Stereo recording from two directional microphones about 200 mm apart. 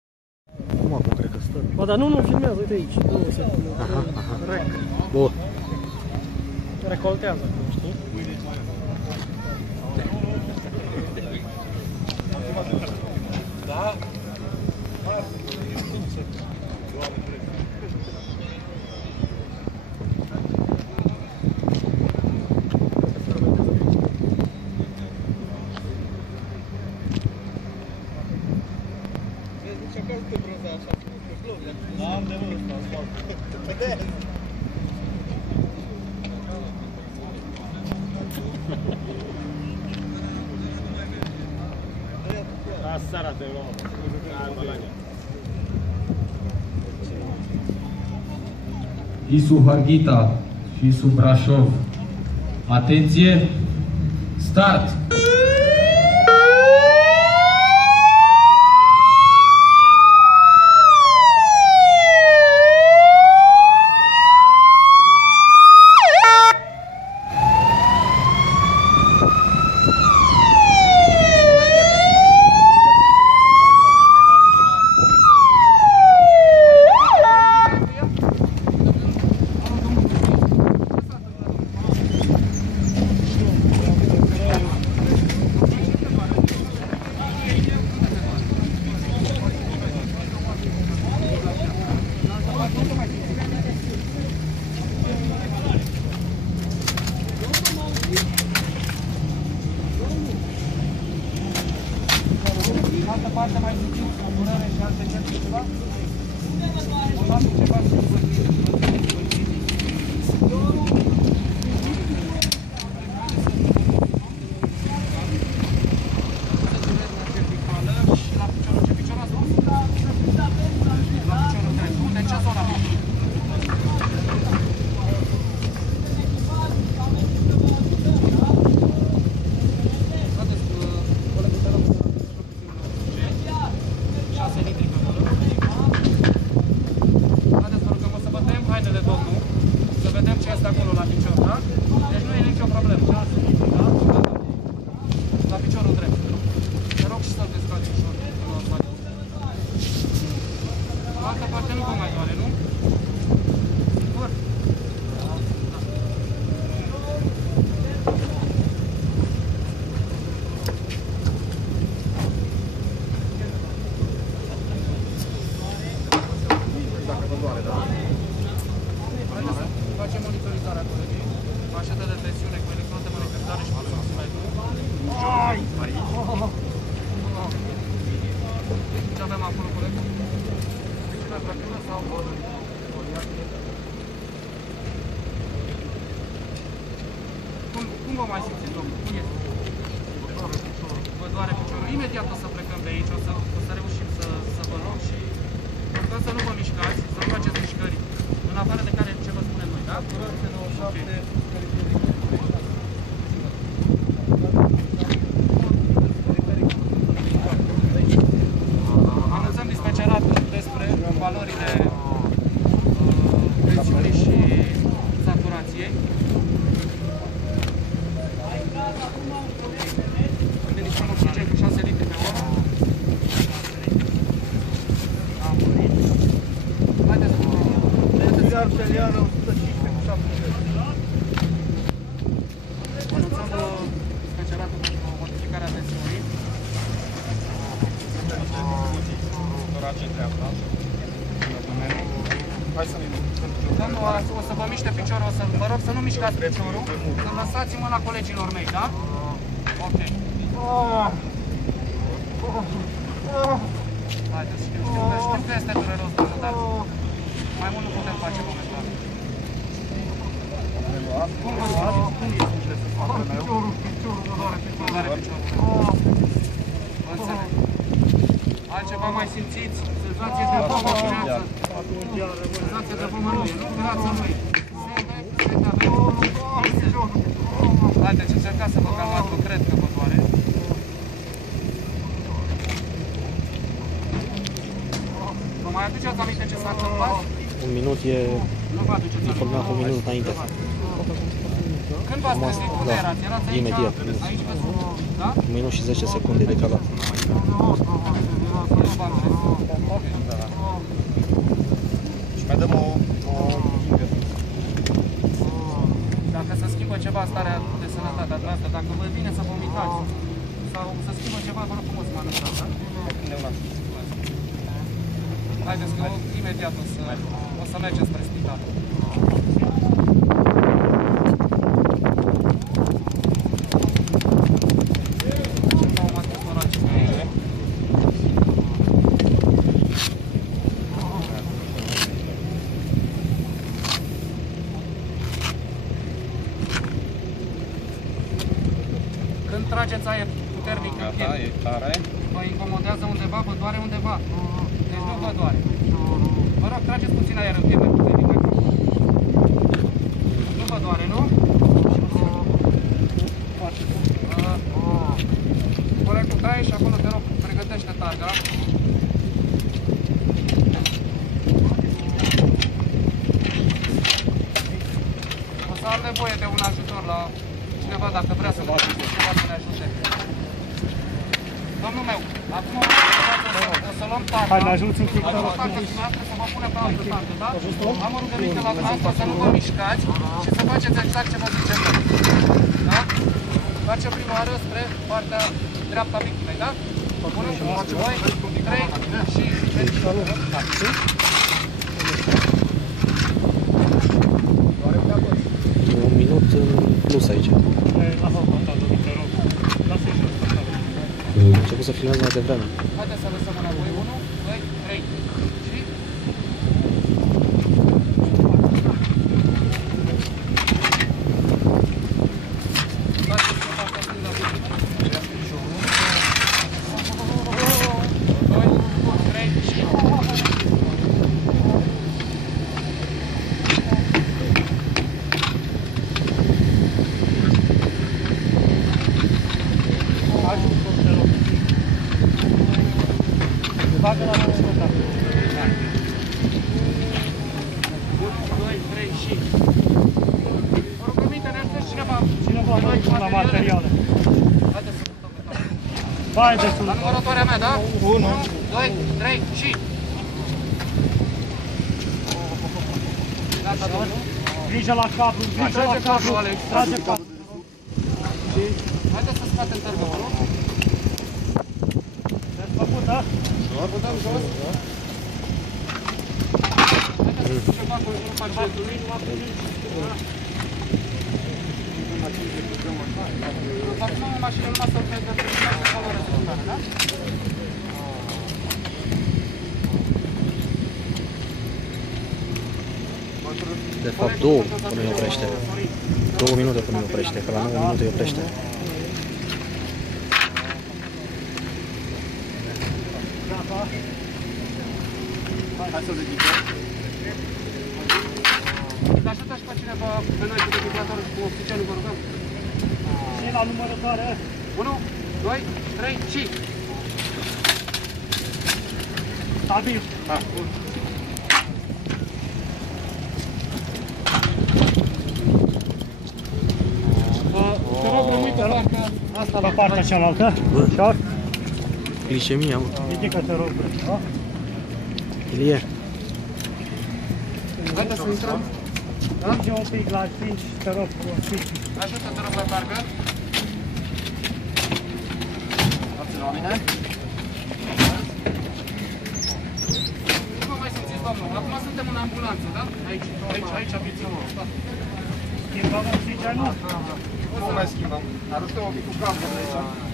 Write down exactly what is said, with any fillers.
Cum acum cred că stă? Ba da, nu, nu, filmează, uite aici. Aha, aha. Rec. Bun. Recoltează, știi? Da? Seara de luăm. Isu Harghita și Isu Brașov. Atenție! Start! Altă parte mai puțin, apurare și alte cărți ceva? O altă ceva să vorbim. Și la piciorul ce picior ați văzut? La piciorul drept. Unde? Ce zona? Acolo la picior, da? Deci nu e nicio problemă. Da? La piciorul drept. Te rog și să-l desfaci ușor. În altă parte nu vă mai doare, nu? Sigur? Dacă vă doare, da? Facem monitorizarea colegii, mașetă de tensiune cu electrode de manifestare și măsură slide-ul. Ce avem acolo, colegul? Pricina tracțiune sau cum, cum vă mai simțiți, domnul? Cum este? Vă doare piciorul? Imediat o să plecăm de aici, o să, o să reușim să, să vă luăm și să nu vă mișcați, să nu faceți mișcări. În afară de care ce vă spunem noi, da? Curățe nouăzeci și șapte, anunțăm dispeceratul despre valorile tensiunii și saturației. Administrăm oxigen cu șase litri pe oră. Arterială o sută cincisprezece cu șaptezeci. Anunțăm dispeceratul pentru modificarea tensiunii. Dorace dreapta. Hai să ne Domnul, o să vă miște piciorul, o să vă rog să nu mișcați piciorul, să lăsați mâna colegilor mei, da? Ok. Haideți, știu, știu, știu că este dureros, domnul, dar mai mult nu putem face momentan. Cum vă faceți? Cum este ce să facă meu? Piciorul, piciorul, nu doare piciorul. Doare piciorul. Vă înțeleg. Altceva mai simțiți? Senzație de vomă, vineață. Senzație de vomă nu e, nu vineață nu e. Sete, sete avem. Haideți, încercați să vă calmați, vă cred că vă doare. Vă mai aduceți aminte ce s-a întâmplat? Un minut e... Nu vă aduceți aminte. Un minut înainte. Când v-ați trezit? Unde erați? Erați aici? Imediat. Aici pe sub, da? Un minut și zece secunde decalat. Nu v-am trezit. Și mai dăm o... Dacă se schimbă ceva starea de sănătate a dumneavoastră, dacă vă vine să vomitați sau să schimbă ceva, vă rog frumos să mă anunțați, da? Haideți că imediat o să, o să mergem spre spital. Când trageți aer puternic în piept, vă incomodează undeva, vă doare undeva. Deci nu vă doare. Vă rog, trageți puțin aer în piept puternic. Nu vă doare, nu? Colegul, dai și acolo, te rog, pregătește targa. O să am nevoie de un ajutor la cineva, dacă vrea să vă ajute, ceva să ne ajute. Domnul meu, acum o să, o să luăm targa. Hai, ne ajuți un pic. Ajutați dumneavoastră să vă punem pe altă targă, da? Am o rugăminte la dumneavoastră să nu vă mișcați și să faceți exact ce vă zicem noi. Da? Facem prima oară spre partea dreapta victimei, da? Bună, facem voi, trei și... Un minut plus aici. A început să filmează mai devreme. Haideți să lăsăm înapoi. unu, doi, trei. Și... bagă la muzică. unu, doi, trei și... Vă rog, aminte, ne ajutați cineva. Cineva nu la materiale. Haideți să putem pe toate. Haideți să... La numărătoarea mea, da? unu, doi, trei și... Gata, domnul. Grijă la cablu, grijă la cablu. Trage cablu. Haideți să scoatem târgă, vă rog. Te-ați făcut, da? Vă dăm jos. Haideți să ceva cu jurul pacientului. Facem o mașină numai să-l pregătim și să facă rezultare, da? De fapt, două până îi oprește. Două minute până îi oprește, că la nouă minute îi oprește. Hai să ridicăm. Îți ajută și pe cineva pe noi cu defibrilatorul și cu oxigenul, vă rugăm? Și la numărătoare. unu, doi, trei și... Stabil. Da. Te rog, rămâi pe partea asta la partea cealaltă. Ușor. Glicemia, mă. Ridică-te, rog, da? Ilie. Haideți să intrăm. Merge un pic la cinci, te rog, un pic. Ajută, te rog, la targă. Dați-l la mine. Nu vă mai simțiți, domnul. Acum suntem în ambulanță, da? Aici, aici, aici, abiți-mă. Schimbăm oxigenul? Nu mai schimbăm. Arută un pic cu capul aici.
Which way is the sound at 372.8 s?
10° right (ahead or behind).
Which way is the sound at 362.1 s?
40° left (ahead or behind).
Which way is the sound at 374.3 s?
5° left (ahead or behind).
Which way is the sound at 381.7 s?
5° right (ahead or behind).